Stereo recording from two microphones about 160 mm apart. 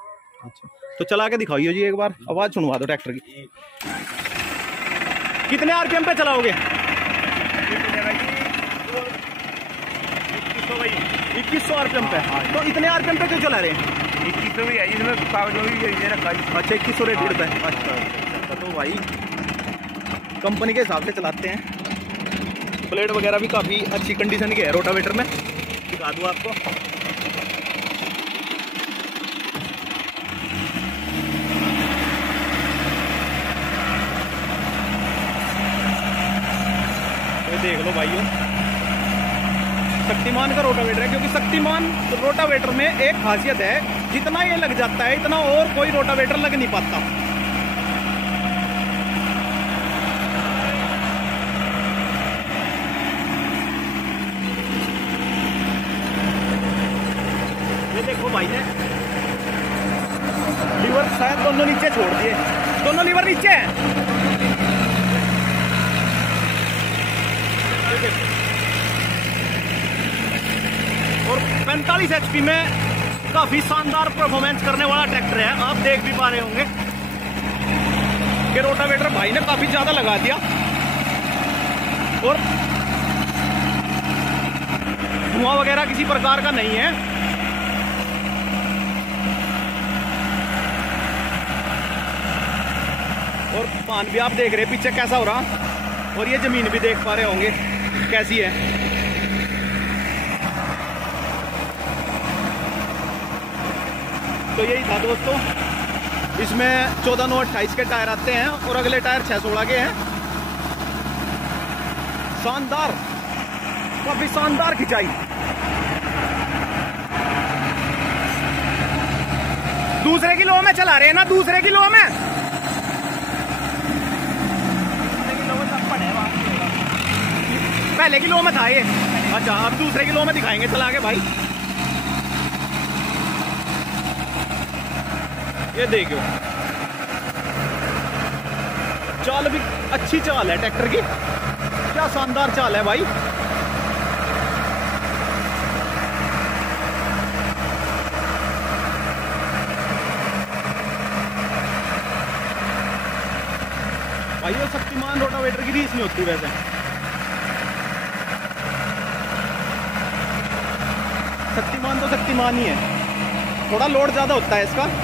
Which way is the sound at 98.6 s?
90° right.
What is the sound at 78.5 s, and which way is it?
Speech, 5° right (ahead or behind).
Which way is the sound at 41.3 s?
10° right (ahead or behind).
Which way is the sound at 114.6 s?
15° right (ahead or behind).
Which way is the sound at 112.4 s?
Centre (ahead or behind).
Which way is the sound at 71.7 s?
5° right (ahead or behind).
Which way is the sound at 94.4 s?
Centre (ahead or behind).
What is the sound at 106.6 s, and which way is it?
Speech, centre (ahead or behind).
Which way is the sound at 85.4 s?
5° right (ahead or behind).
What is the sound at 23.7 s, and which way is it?
Speech, 5° left (ahead or behind).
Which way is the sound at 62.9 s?
15° right (ahead or behind).